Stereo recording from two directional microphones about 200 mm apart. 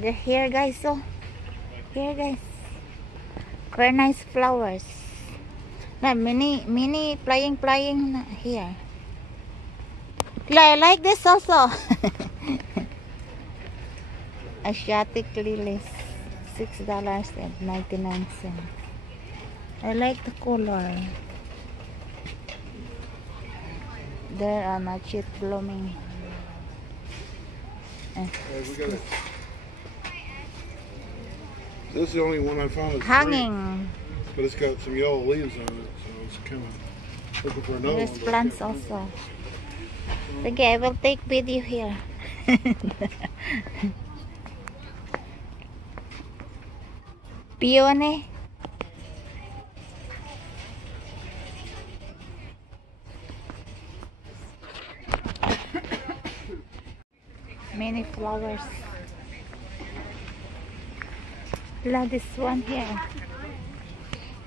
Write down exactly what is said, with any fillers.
Here guys, so here guys, very nice flowers. Now mini mini playing playing here. I like this also. Asiatic lilies, six dollars and ninety nine cents. I like the color. There are not yet blooming. Uh, This is the only one I found that's hanging, green, but it's got some yellow leaves on it, so it's kind of looking for another There's one. There's plants also. Okay, I will take video here. Peony. Many flowers. Love this one here.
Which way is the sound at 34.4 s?
65° left (ahead or behind).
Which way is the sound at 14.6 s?
5° left (ahead or behind).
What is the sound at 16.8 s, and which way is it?
A woman's voice, 5° left (ahead or behind).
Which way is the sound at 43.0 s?
Centre (ahead or behind).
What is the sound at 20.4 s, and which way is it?
Speech, 40° left (ahead or behind).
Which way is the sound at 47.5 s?
10° left (ahead or behind).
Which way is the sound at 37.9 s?
5° left (ahead or behind).